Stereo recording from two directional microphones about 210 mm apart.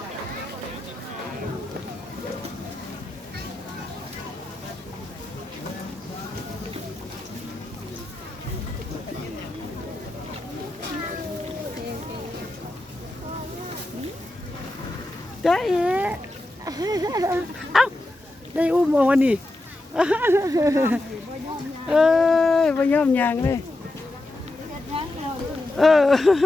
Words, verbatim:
เจ๊เอ๋เอ้าได้อุ้มมาวันนี้เอ้ยบ่ยอมยางเลยเออ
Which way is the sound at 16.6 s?
20° right (ahead or behind).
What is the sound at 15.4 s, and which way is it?
Speech, centre (ahead or behind).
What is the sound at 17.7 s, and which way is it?
Speech, centre (ahead or behind).